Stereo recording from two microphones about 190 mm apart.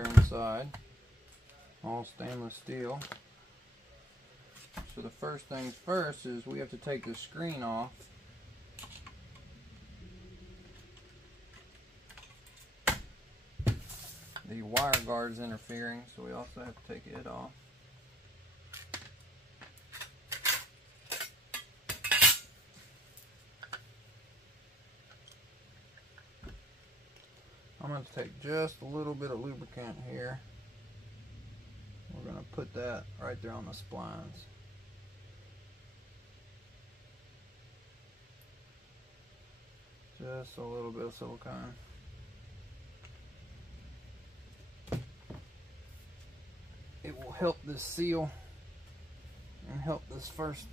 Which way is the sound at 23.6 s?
20° right (ahead or behind).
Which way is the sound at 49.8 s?
15° right (ahead or behind).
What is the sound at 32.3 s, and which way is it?
Speech, 10° right (ahead or behind).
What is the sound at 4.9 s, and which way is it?
Speech, 15° right (ahead or behind).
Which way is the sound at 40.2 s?
10° right (ahead or behind).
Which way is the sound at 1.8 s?
10° right (ahead or behind).